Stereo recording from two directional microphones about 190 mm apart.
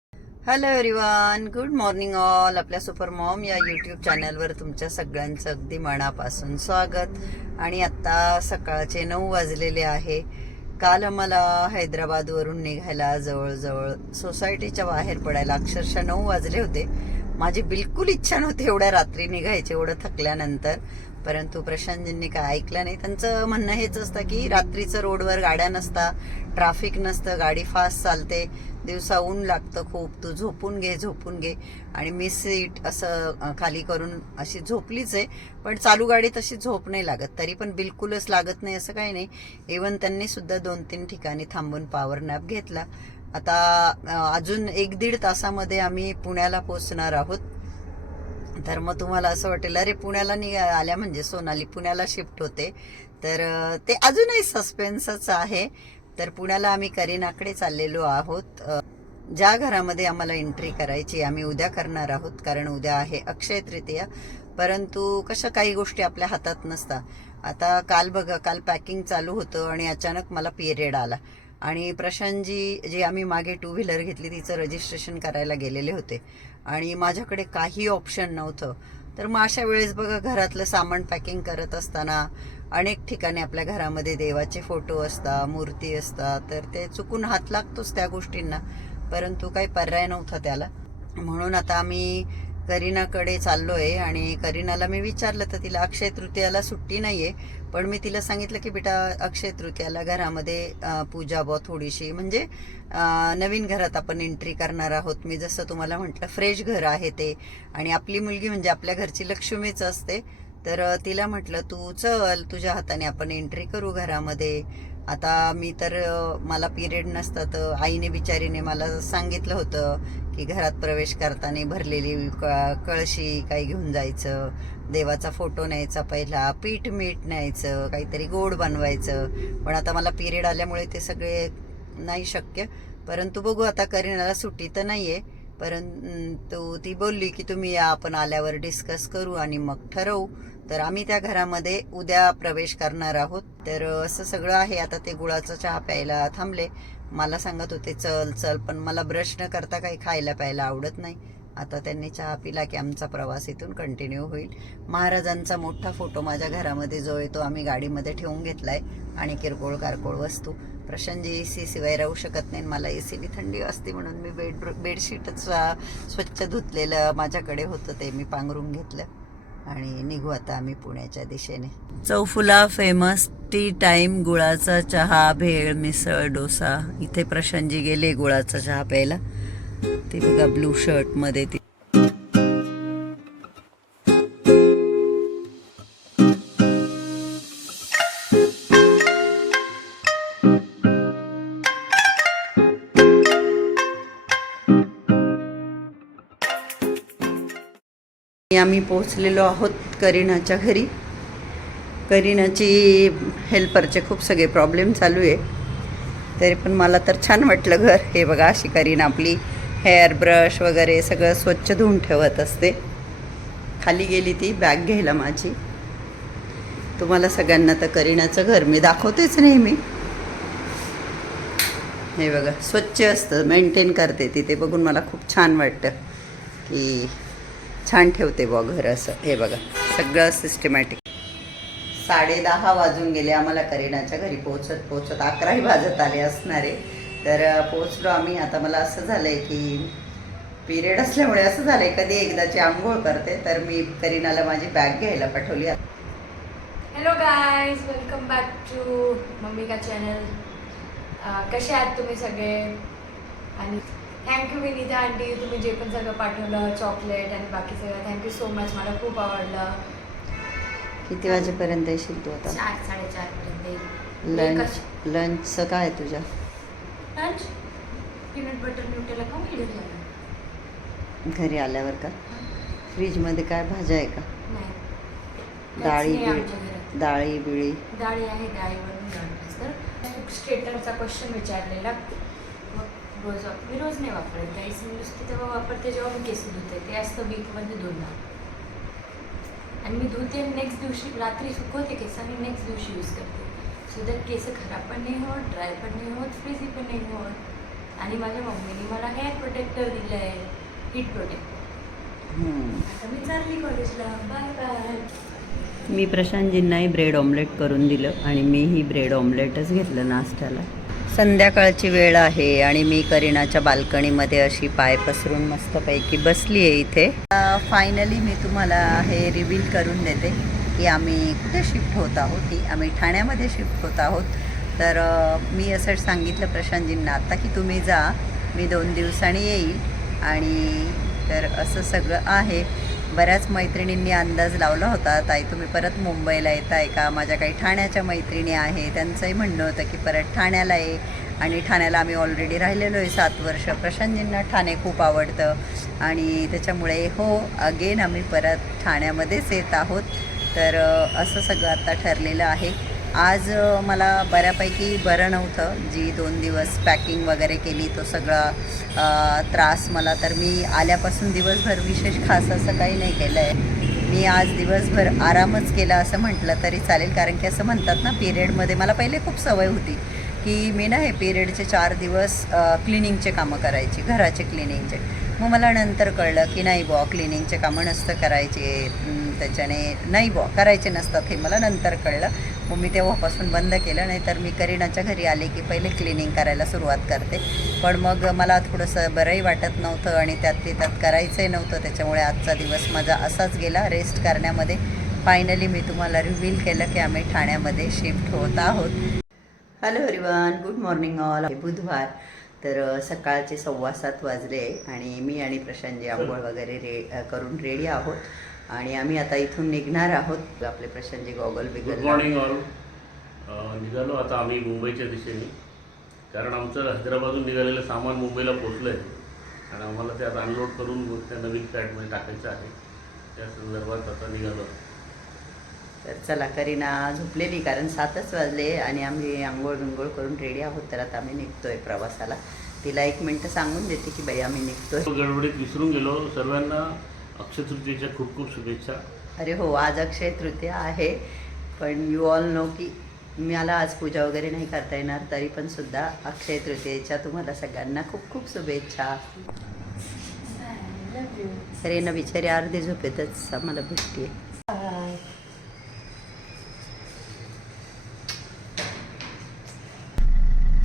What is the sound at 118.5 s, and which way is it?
Speech, 15° right (ahead or behind).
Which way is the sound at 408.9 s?
10° right (ahead or behind).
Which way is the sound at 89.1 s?
15° right (ahead or behind).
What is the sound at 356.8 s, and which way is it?
Speech, centre (ahead or behind).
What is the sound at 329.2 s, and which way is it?
Speech, 5° right (ahead or behind).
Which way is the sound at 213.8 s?
Centre (ahead or behind).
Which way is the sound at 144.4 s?
15° right (ahead or behind).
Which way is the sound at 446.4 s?
5° right (ahead or behind).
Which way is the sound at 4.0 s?
15° right (ahead or behind).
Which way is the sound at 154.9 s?
25° right (ahead or behind).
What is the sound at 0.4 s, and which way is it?
Speech, 15° right (ahead or behind).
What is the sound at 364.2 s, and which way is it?
Speech, centre (ahead or behind).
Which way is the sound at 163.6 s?
20° right (ahead or behind).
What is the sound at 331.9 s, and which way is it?
Speech, 5° right (ahead or behind).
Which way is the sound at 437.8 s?
30° right (ahead or behind).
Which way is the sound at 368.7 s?
5° right (ahead or behind).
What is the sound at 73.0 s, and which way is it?
Speech, 15° right (ahead or behind).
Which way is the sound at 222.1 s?
Centre (ahead or behind).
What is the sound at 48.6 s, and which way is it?
Speech, 20° right (ahead or behind).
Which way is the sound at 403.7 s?
10° right (ahead or behind).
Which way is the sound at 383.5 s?
Centre (ahead or behind).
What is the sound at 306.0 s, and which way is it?
A woman's voice, 5° left (ahead or behind).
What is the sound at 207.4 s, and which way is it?
Speech, 10° right (ahead or behind).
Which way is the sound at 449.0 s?
5° right (ahead or behind).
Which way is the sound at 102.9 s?
15° right (ahead or behind).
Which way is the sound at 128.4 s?
15° right (ahead or behind).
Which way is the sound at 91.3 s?
20° right (ahead or behind).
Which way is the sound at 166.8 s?
10° right (ahead or behind).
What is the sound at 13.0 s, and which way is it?
Speech, 15° right (ahead or behind).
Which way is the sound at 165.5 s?
25° right (ahead or behind).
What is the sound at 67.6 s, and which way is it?
Speech, 15° right (ahead or behind).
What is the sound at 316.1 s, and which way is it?
A woman's voice, 10° left (ahead or behind).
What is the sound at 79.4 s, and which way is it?
Speech, 10° right (ahead or behind).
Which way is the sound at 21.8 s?
15° right (ahead or behind).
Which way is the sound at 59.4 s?
15° right (ahead or behind).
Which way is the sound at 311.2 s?
10° left (ahead or behind).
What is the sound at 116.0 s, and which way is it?
Speech, 15° right (ahead or behind).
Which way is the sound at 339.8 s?
5° right (ahead or behind).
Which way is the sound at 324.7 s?
5° right (ahead or behind).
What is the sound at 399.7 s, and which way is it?
Speech, 10° right (ahead or behind).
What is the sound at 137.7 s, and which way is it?
Speech, 15° right (ahead or behind).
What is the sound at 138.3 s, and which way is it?
Speech, 10° right (ahead or behind).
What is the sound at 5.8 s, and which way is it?
Speech, 15° right (ahead or behind).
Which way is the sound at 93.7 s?
15° right (ahead or behind).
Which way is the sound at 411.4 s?
Centre (ahead or behind).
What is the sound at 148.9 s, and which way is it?
Speech, 15° right (ahead or behind).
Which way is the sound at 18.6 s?
15° right (ahead or behind).